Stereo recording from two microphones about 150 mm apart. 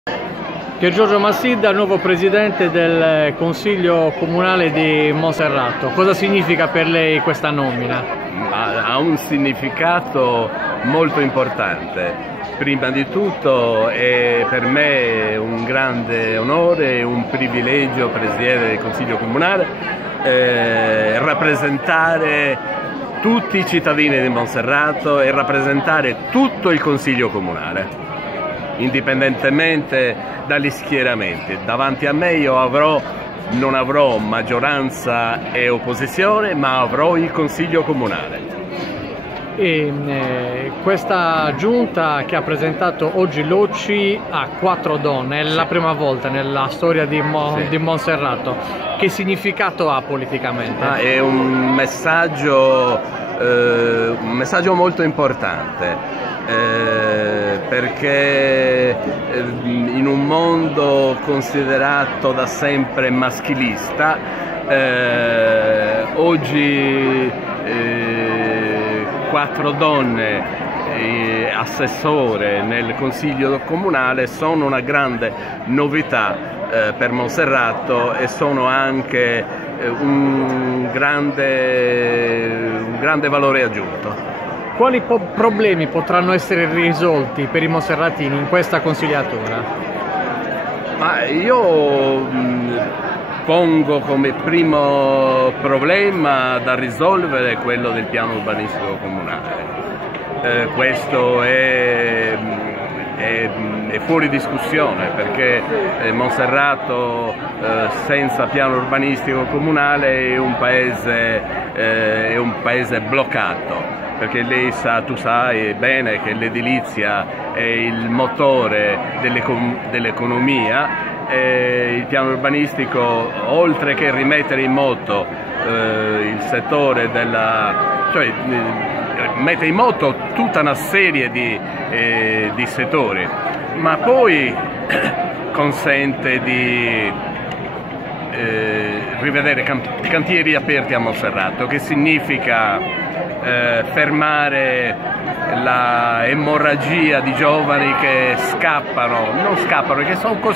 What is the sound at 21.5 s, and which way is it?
Speech, 5° left (ahead or behind).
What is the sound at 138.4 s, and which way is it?
A man's voice, 5° left (ahead or behind).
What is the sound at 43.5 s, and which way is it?
Speech, centre (ahead or behind).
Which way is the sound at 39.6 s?
Centre (ahead or behind).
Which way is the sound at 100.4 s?
10° left (ahead or behind).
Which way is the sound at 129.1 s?
Centre (ahead or behind).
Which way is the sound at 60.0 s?
20° left (ahead or behind).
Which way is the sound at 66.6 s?
55° right (ahead or behind).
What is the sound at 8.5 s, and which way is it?
Speech, 10° left (ahead or behind).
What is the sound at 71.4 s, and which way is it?
A man's voice, 5° left (ahead or behind).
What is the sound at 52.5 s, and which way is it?
Speech, 20° left (ahead or behind).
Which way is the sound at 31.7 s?
5° left (ahead or behind).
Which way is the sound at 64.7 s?
Centre (ahead or behind).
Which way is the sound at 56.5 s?
20° left (ahead or behind).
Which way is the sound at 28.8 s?
10° left (ahead or behind).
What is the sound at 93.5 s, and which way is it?
Speech, 5° left (ahead or behind).